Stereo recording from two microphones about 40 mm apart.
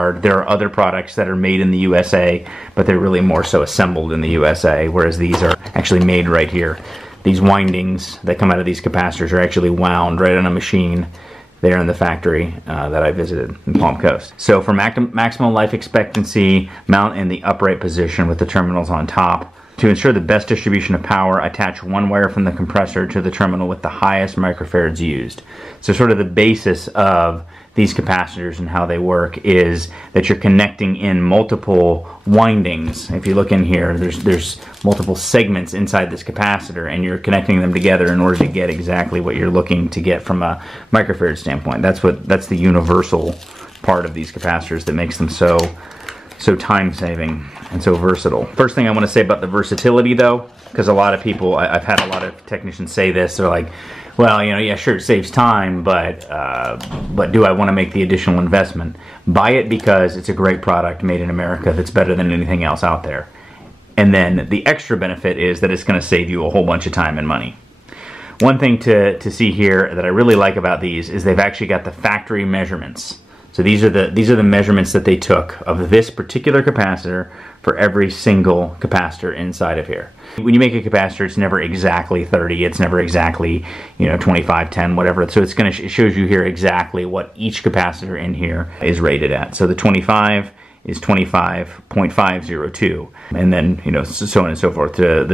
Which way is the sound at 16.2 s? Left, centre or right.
Centre.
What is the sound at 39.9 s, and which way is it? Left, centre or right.
Speech, centre.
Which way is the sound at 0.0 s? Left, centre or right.
Centre.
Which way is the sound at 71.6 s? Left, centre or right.
Centre.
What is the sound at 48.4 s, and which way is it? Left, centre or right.
Speech, right.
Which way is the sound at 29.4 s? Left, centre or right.
Centre.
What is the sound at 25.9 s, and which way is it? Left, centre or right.
Speech, centre.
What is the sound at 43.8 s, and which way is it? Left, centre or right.
Speech, centre.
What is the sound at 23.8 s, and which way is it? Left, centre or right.
Speech, centre.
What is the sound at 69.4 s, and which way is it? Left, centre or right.
Speech, centre.